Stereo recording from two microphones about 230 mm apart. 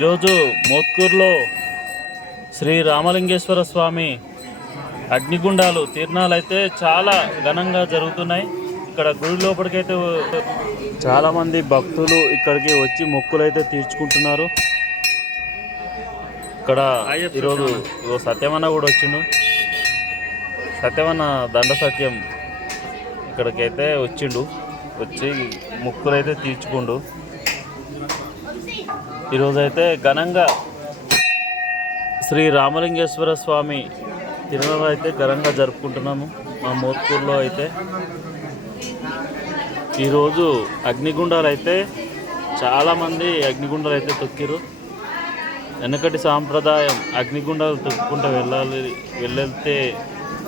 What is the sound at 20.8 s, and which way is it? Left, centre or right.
Speech, centre.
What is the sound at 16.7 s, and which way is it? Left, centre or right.
Speech, centre.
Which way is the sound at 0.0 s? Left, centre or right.
Centre.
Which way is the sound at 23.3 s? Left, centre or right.
Centre.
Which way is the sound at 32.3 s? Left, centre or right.
Centre.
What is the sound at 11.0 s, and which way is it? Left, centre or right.
Speech, centre.